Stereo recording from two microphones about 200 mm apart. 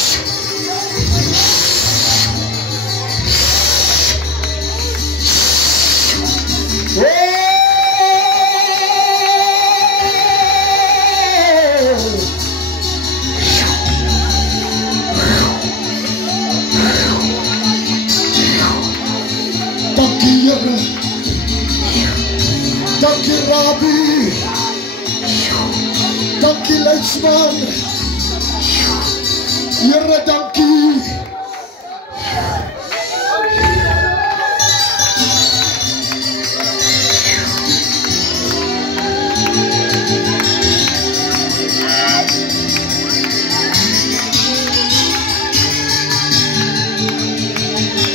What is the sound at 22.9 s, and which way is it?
Music, 50° left (ahead or behind).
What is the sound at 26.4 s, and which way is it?
Music, 50° left (ahead or behind).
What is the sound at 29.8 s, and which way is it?
Music, 50° left (ahead or behind).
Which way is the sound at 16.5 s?
50° left (ahead or behind).